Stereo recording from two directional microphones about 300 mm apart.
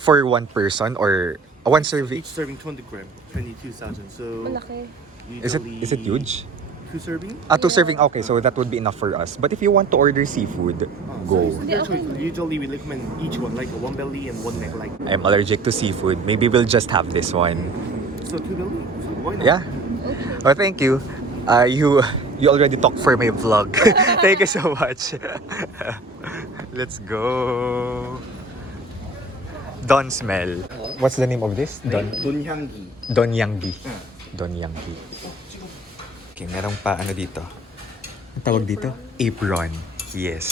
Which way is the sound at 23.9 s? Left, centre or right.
Right.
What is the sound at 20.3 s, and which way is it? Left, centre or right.
Speech, centre.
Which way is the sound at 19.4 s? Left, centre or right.
Centre.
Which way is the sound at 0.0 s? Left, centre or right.
Centre.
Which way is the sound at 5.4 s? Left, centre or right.
Centre.